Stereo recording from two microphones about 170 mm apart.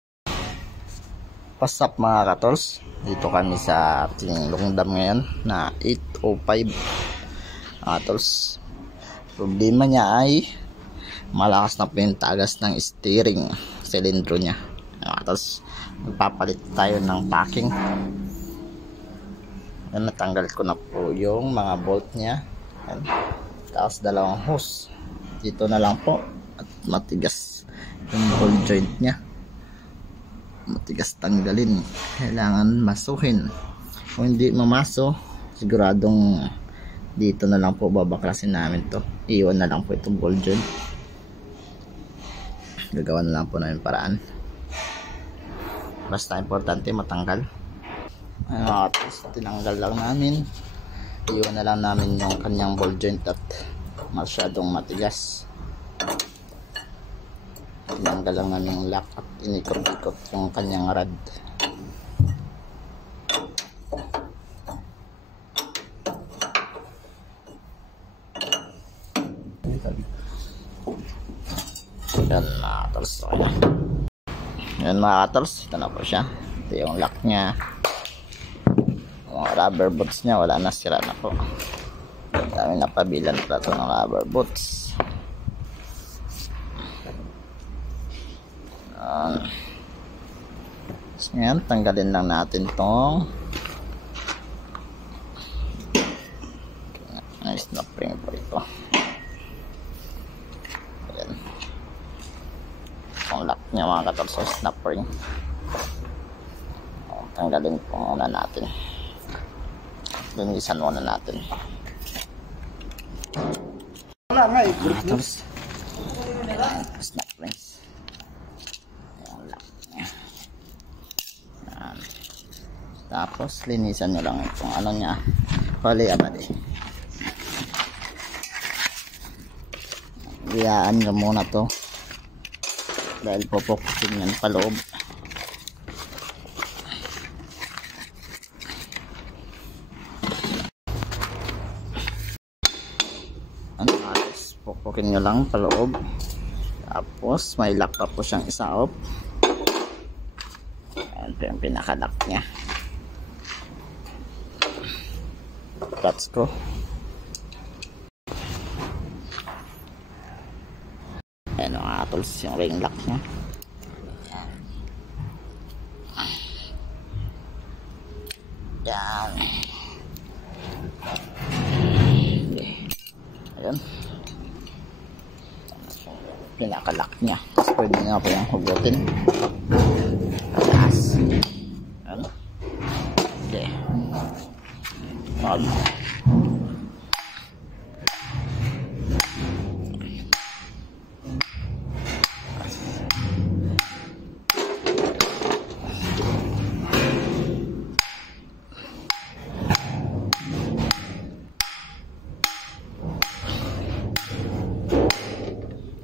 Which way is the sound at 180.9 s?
20° right (ahead or behind).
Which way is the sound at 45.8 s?
Centre (ahead or behind).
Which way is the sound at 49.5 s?
20° left (ahead or behind).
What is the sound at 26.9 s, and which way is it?
Speech, 15° right (ahead or behind).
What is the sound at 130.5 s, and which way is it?
Speech, 15° right (ahead or behind).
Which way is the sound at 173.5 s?
20° right (ahead or behind).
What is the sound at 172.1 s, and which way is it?
Music, 25° right (ahead or behind).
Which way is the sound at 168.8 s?
20° right (ahead or behind).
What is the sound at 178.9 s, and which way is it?
Speech, centre (ahead or behind).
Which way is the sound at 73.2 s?
30° left (ahead or behind).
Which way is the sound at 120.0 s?
15° right (ahead or behind).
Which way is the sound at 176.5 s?
20° right (ahead or behind).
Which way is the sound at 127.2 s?
20° right (ahead or behind).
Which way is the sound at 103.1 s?
10° right (ahead or behind).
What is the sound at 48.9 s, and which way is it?
Speech, centre (ahead or behind).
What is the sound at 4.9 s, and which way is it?
Speech, 10° right (ahead or behind).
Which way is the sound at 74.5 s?
5° right (ahead or behind).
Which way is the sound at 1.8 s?
15° right (ahead or behind).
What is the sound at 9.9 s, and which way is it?
Speech, 30° right (ahead or behind).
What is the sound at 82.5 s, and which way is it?
Speech, 15° right (ahead or behind).